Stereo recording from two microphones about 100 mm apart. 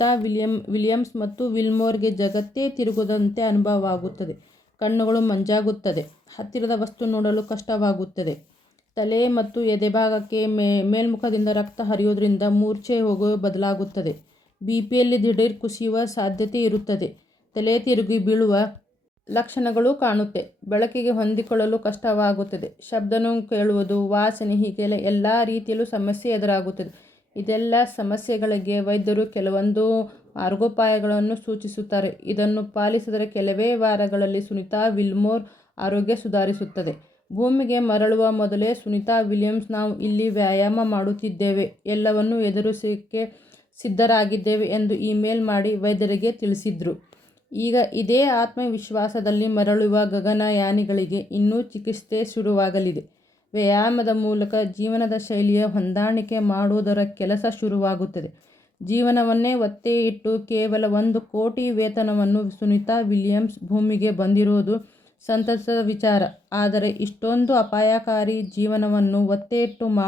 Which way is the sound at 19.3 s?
20° left (ahead or behind).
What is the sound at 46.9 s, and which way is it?
Speech, 35° left (ahead or behind).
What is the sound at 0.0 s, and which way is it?
Speech, 35° left (ahead or behind).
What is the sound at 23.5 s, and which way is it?
A woman's voice, 20° left (ahead or behind).